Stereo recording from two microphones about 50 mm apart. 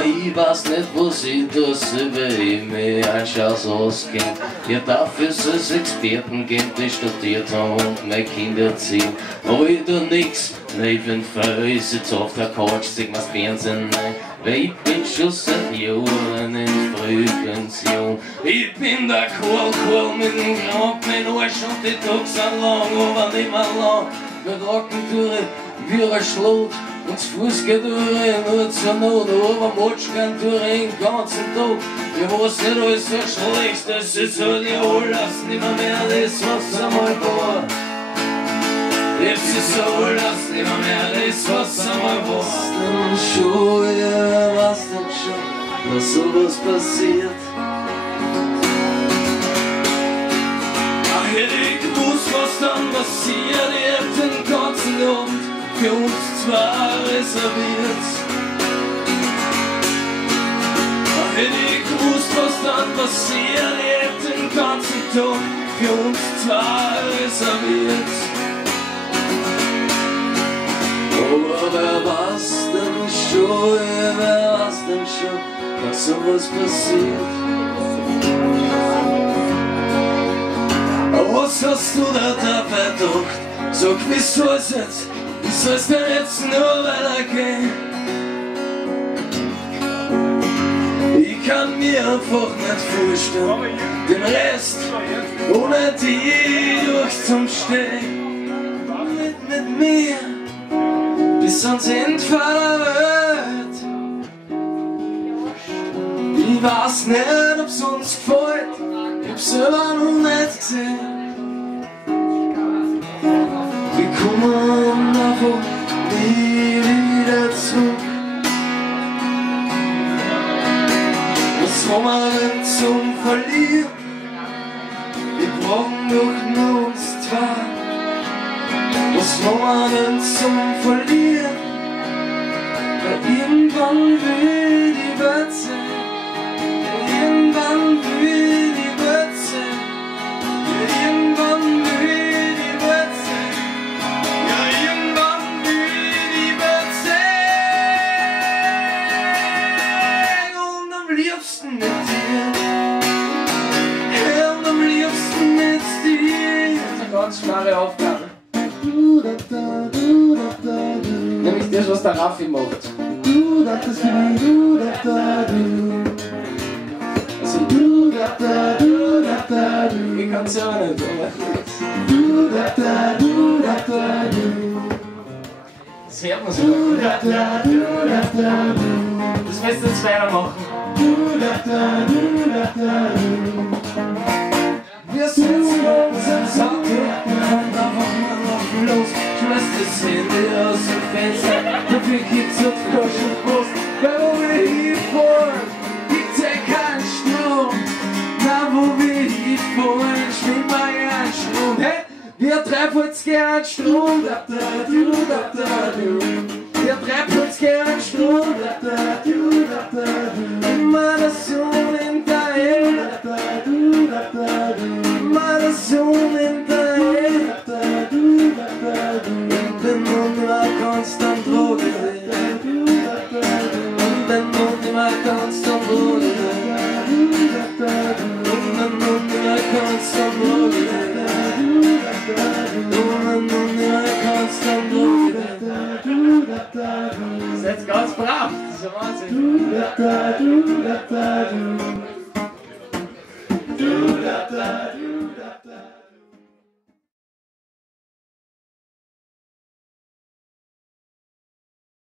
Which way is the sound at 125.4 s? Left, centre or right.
Centre.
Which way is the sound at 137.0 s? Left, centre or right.
Centre.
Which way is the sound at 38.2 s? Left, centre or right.
Centre.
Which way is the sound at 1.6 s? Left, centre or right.
Centre.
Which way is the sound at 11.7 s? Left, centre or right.
Centre.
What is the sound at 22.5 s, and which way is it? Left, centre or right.
Speech, centre.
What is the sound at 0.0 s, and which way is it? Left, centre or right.
Music, centre.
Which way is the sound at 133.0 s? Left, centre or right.
Centre.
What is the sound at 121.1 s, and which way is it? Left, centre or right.
Music, centre.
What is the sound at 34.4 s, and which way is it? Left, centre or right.
Music, centre.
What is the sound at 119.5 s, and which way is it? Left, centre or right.
Music, centre.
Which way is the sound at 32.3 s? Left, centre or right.
Centre.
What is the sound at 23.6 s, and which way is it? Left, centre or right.
Music, centre.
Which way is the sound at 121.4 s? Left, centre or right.
Centre.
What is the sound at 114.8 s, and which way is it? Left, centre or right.
Music, centre.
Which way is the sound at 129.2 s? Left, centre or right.
Centre.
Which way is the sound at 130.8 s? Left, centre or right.
Centre.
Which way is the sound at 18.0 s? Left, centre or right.
Centre.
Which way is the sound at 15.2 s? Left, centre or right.
Centre.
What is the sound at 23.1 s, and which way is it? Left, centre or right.
Music, centre.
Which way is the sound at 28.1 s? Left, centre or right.
Centre.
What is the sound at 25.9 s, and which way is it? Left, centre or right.
Music, centre.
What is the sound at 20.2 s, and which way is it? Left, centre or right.
Speech, centre.